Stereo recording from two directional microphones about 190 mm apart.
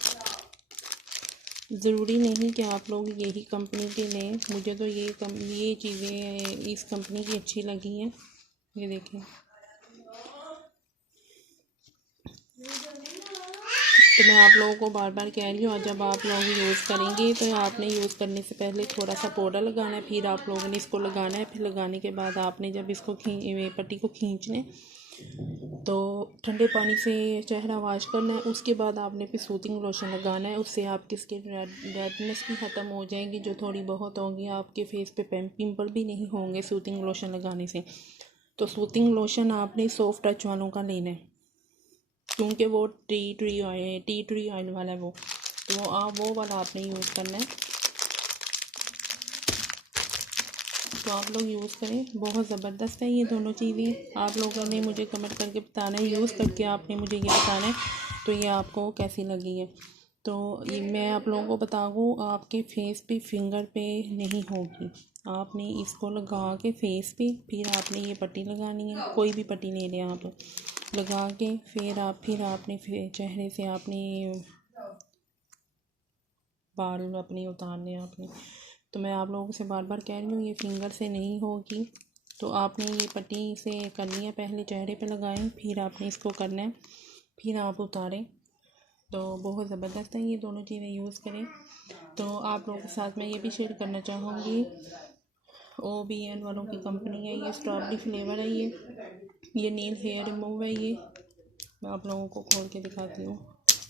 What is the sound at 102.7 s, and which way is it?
Speech, 45° right (ahead or behind).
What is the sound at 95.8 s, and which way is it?
Speech, 25° right (ahead or behind).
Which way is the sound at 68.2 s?
40° right (ahead or behind).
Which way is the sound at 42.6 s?
35° right (ahead or behind).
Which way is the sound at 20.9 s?
40° right (ahead or behind).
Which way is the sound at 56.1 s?
35° right (ahead or behind).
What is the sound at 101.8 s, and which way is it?
Speech, 35° right (ahead or behind).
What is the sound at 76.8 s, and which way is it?
Speech, 30° right (ahead or behind).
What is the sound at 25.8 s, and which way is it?
Speech, 35° right (ahead or behind).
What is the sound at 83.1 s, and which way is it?
Speech, 40° right (ahead or behind).